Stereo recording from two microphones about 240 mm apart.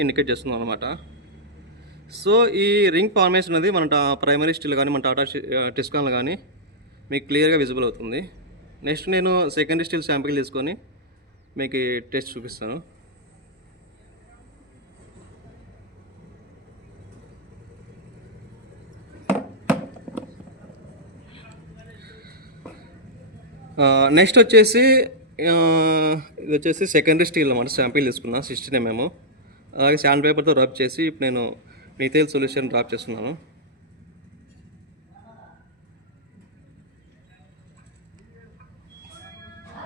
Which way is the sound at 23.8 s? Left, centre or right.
Right.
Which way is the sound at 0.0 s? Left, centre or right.
Right.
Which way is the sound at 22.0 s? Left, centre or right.
Right.